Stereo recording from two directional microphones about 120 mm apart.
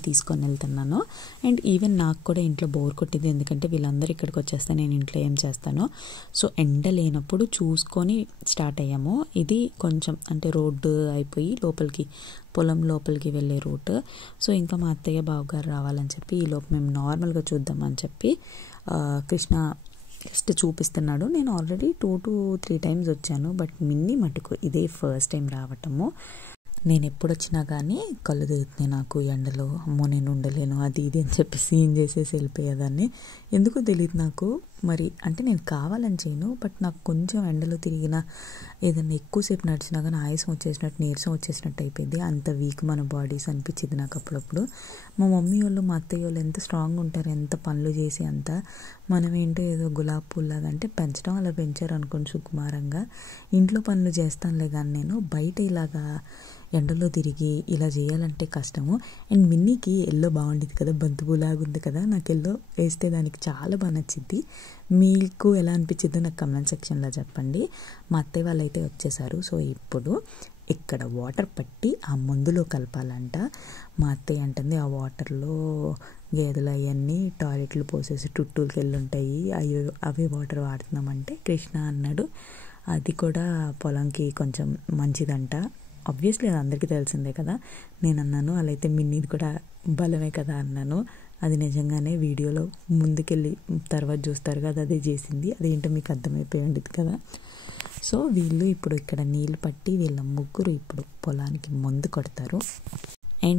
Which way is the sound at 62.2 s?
30° left (ahead or behind).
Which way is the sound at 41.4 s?
25° left (ahead or behind).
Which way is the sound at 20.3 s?
35° left (ahead or behind).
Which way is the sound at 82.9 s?
15° left (ahead or behind).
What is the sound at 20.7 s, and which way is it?
Speech, 30° left (ahead or behind).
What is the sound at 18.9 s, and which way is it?
Speech, 25° left (ahead or behind).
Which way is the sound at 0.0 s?
35° left (ahead or behind).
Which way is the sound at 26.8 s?
45° left (ahead or behind).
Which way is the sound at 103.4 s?
45° left (ahead or behind).